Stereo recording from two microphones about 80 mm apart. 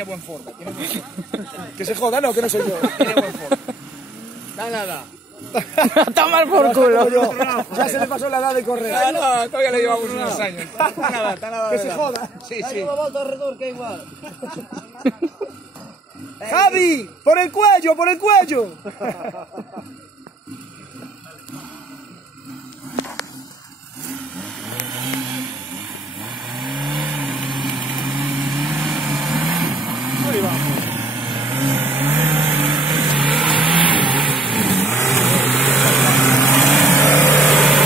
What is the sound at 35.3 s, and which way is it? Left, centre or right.
Vehicle, right.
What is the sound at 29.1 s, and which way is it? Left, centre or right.
Vehicle, centre.